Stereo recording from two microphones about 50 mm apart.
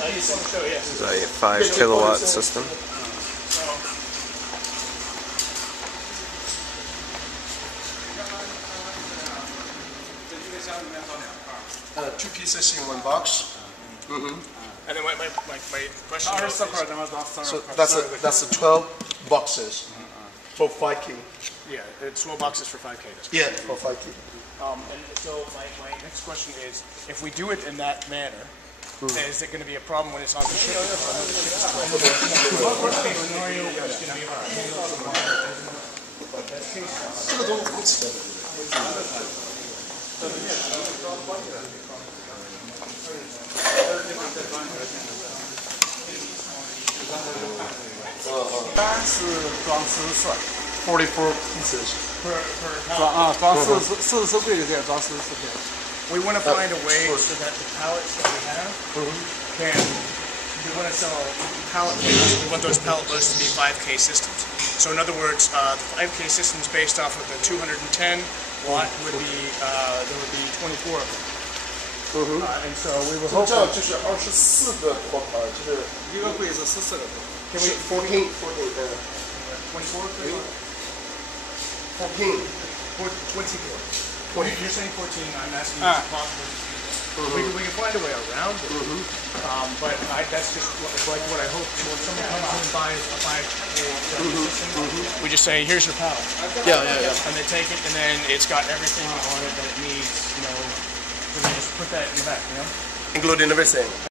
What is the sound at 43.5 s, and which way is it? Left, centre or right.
Dishes, right.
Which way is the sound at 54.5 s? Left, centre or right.
Right.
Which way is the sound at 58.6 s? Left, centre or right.
Centre.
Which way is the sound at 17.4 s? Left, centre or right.
Centre.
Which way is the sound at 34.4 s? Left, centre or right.
Centre.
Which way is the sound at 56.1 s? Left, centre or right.
Right.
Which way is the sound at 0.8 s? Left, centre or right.
Right.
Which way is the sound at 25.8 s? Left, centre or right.
Right.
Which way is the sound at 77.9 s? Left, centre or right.
Right.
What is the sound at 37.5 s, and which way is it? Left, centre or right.
Speech, right.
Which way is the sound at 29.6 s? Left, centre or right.
Right.